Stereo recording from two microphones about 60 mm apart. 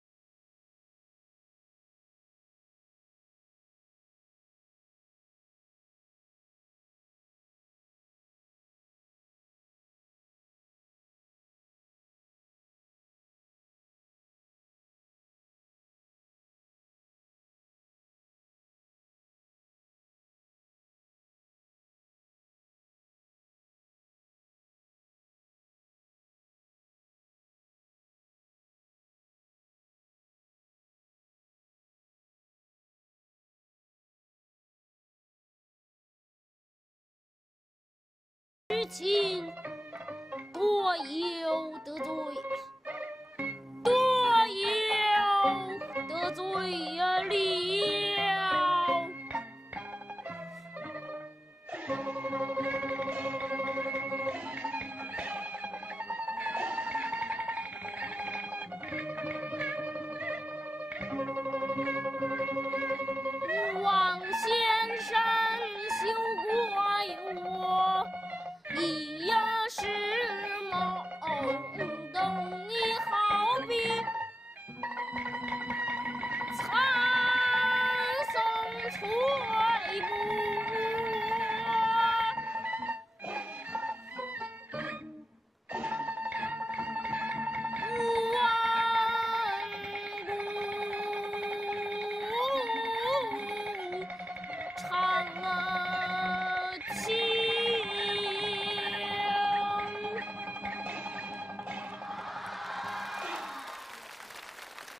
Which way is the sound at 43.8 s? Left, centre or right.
Centre.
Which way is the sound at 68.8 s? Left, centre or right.
Centre.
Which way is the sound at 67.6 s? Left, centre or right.
Centre.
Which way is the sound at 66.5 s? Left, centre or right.
Centre.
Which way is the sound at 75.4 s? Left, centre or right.
Right.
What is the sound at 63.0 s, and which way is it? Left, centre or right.
Music, right.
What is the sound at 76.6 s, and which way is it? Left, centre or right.
Music, centre.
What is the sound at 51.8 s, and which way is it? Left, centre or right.
Music, right.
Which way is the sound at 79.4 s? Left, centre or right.
Centre.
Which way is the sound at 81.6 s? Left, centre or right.
Centre.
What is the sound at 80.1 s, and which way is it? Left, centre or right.
Music, centre.